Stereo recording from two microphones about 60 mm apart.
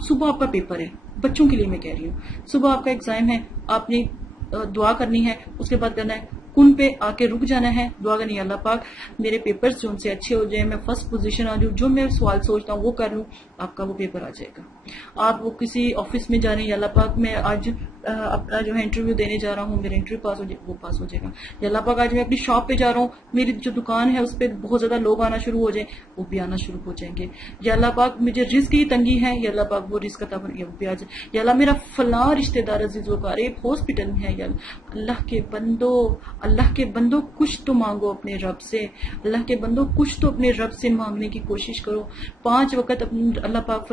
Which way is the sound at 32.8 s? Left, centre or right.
Left.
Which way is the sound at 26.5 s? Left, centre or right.
Centre.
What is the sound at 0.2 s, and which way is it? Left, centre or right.
Speech, centre.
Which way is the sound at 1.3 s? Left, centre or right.
Left.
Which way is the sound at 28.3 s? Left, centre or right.
Left.